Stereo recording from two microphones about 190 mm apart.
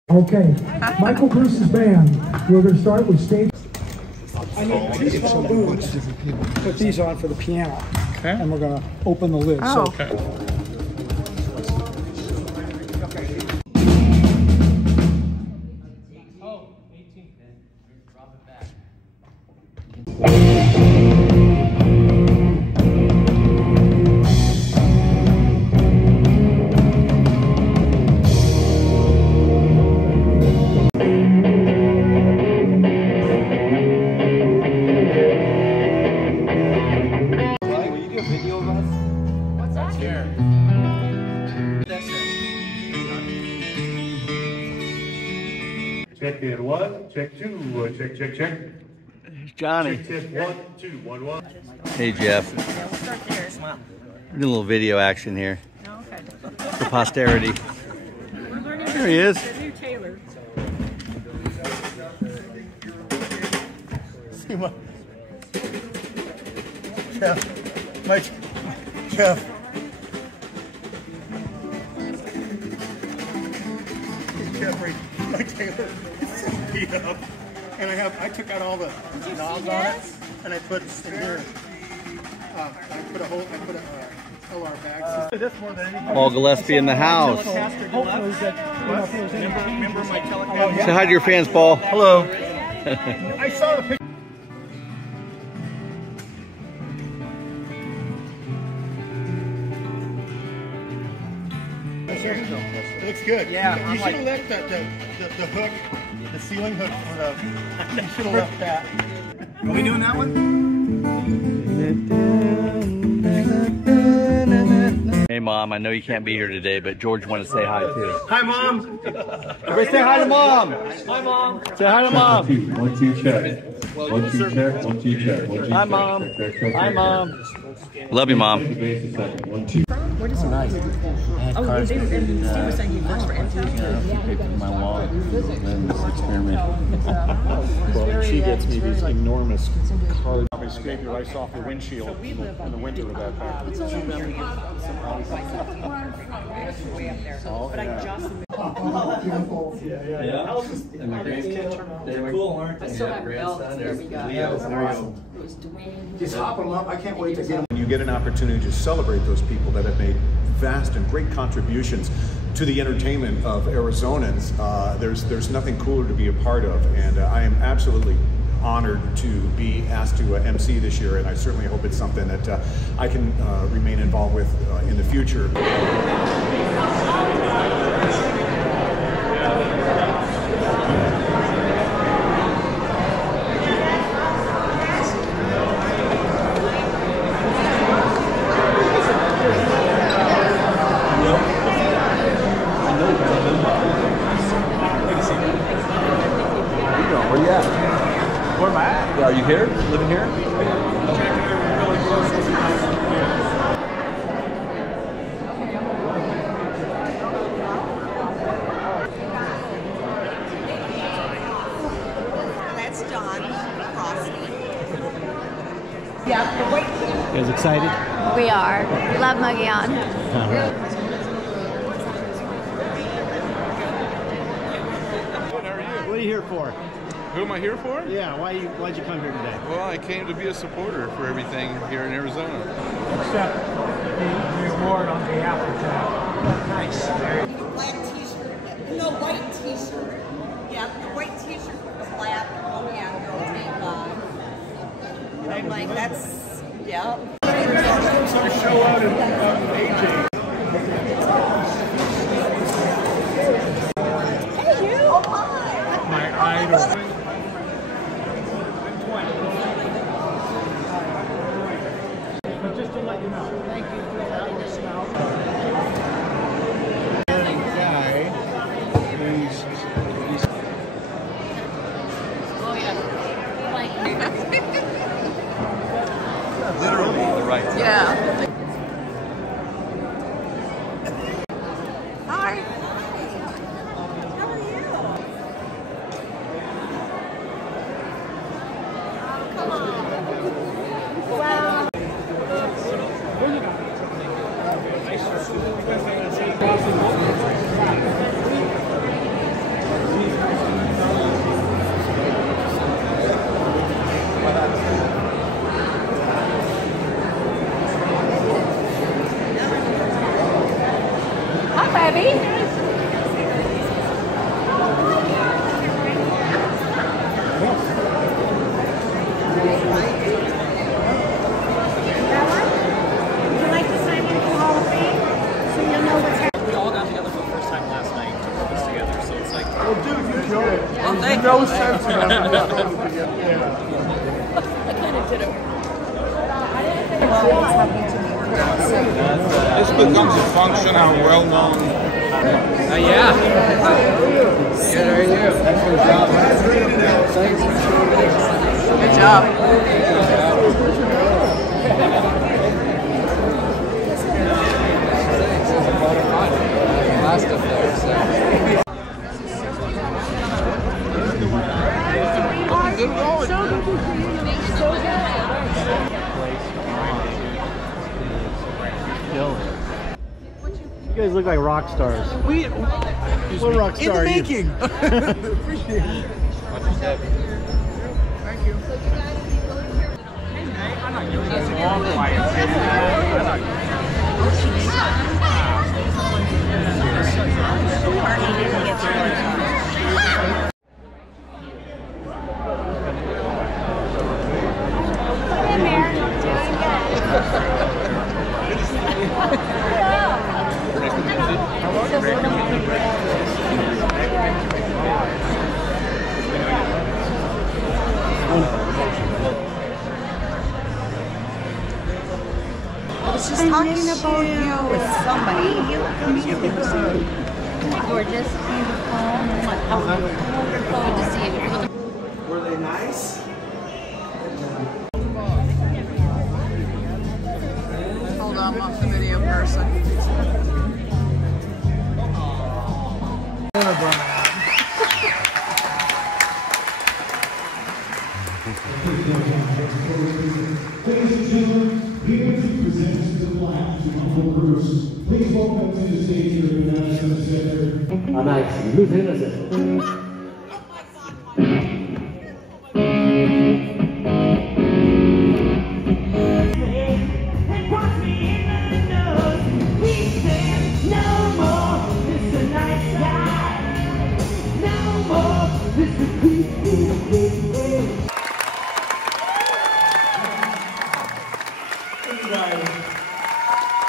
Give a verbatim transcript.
Okay, Michael Bruce's band. We're going to start with stage. I need two small boots. Put these on for the piano. Okay. And we're going to open the lid. Oh. So. Okay. Check in one, check two, check, check, check. Johnny. Check test one, two, one, one. Hey, Jeff. Yeah, we'll start there. Smile. We're doing a little video action here. Oh, okay. For posterity. We're learning there he is. The new Taylor. See my Jeff. My Jeff. Jeffrey. My Taylor is so beat up, and I have I took out all the knobs on it, and I put in here. Uh, I put a whole I put a uh, L R bag. Uh, Paul Gillespie in the house. Remember, remember my Telecaster? Say hi to your fans, Paul. Hello. I saw the picture. It looks good. Yeah, you should have left that, the, the, the hook, the ceiling hook for the. You should have left that. Are we doing that one? Hey, Mom, I know you can't be here today, but George wanted to say hi too. Hi, Mom. Everybody say hi to Mom. Hi, Mom. Say hi to Mom. One, two, one, two, check. One, two, check. One, two, check. One, two, hi, Mom. Check, check, check, hi, Mom. Love you, Mom. One, two. What is oh, nice. Oh, and Steve was saying he works for Intel? Yeah, he paid my wall and this experiment. Well, she gets me these enormous cards. I'm going to scrape your ice off the windshield in the, in the winter with that car. It's all over here. But I just... Yeah, yeah, yeah. And my grandkids, they're cool, aren't they? I still have belts there we got. Yeah, that's awesome. Just hop them up. I can't wait to get them. You get an opportunity to celebrate those people that have made vast and great contributions to the entertainment of Arizonans. Uh, there's there's nothing cooler to be a part of, and uh, I am absolutely honored to be asked to uh, M C this year, and I certainly hope it's something that uh, I can uh, remain involved with uh, in the future. Where am I at? Are you here? Living here? That's John Crosby. Yeah, wait. You guys excited? We are. Love Mogollon. Uh-huh. What are you here for? Who am I here for? Yeah, why you, why'd you come here today? Well, I came to be a supporter for everything here in Arizona. Accept the award on behalf of Jack. Nice. Black t-shirt. No, white t-shirt. Yeah, the white t-shirt with the black. Oh, yeah, no, thank God. I'm like, that's, yeah. Some show out in uh, A J. Hey, you! Oh, hi! My idol. But just to let you know, thank you for letting us know. Guy, he's, he's... Oh, yeah. Like, literally the right time. Yeah. Hi. How are you? Oh, come on. Wow. Baby. No sense in having this photo together. Yeah. I kind of did it. This becomes a function how well known. Uh, yeah. Good, how are you? Excellent job. Good job. Last up there, so. Good going. So good. So good. You guys look like rock stars. We, what rock star in the making. Appreciate it. Thank you. I'm not using this all I was just talking about you with somebody. You look gorgeous, beautiful, wonderful. Good to see you. Were they nice? Hold on, I'm off the video person. Ladies and gentlemen, here to present the Black to Uncle Bruce. Please welcome to the stage here with Madison Center. Oh, nice. Who's innocent? Right.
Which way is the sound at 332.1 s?
5° left (ahead or behind).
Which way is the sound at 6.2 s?
Centre (ahead or behind).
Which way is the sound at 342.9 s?
Centre (ahead or behind).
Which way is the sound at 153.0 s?
Centre (ahead or behind).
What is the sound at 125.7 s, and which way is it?
A man's voice, 25° left (ahead or behind).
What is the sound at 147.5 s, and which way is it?
A man's voice, centre (ahead or behind).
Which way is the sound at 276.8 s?
10° left (ahead or behind).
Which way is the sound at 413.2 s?
Centre (ahead or behind).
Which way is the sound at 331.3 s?
Centre (ahead or behind).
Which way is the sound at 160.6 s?
5° left (ahead or behind).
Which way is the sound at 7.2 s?
Centre (ahead or behind).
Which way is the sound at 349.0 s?
5° left (ahead or behind).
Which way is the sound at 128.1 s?
5° right (ahead or behind).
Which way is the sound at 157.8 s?
5° left (ahead or behind).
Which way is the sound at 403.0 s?
Centre (ahead or behind).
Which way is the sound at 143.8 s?
Centre (ahead or behind).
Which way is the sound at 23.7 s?
5° left (ahead or behind).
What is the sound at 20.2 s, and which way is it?
Music, 5° left (ahead or behind).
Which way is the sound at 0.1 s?
Centre (ahead or behind).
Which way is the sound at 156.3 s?
Centre (ahead or behind).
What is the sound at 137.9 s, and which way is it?
A woman's voice, 5° left (ahead or behind).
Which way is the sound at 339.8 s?
35° right (ahead or behind).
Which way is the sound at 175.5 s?
Centre (ahead or behind).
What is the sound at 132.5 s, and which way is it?
A woman's voice, centre (ahead or behind).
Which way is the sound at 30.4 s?
5° left (ahead or behind).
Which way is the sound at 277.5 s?
5° right (ahead or behind).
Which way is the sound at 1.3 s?
Centre (ahead or behind).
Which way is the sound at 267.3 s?
40° right (ahead or behind).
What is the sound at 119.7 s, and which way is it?
A man's voice, 25° left (ahead or behind).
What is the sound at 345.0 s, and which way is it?
A woman's voice, centre (ahead or behind).